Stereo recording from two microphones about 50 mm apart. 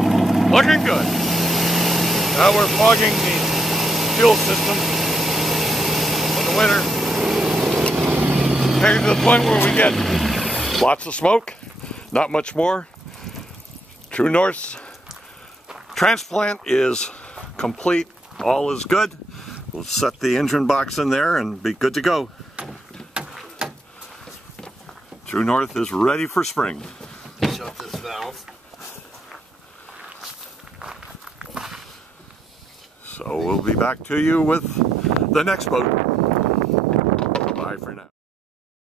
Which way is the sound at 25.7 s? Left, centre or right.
Centre.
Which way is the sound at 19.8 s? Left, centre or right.
Centre.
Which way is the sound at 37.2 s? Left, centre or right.
Centre.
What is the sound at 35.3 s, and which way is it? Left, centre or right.
Speech, centre.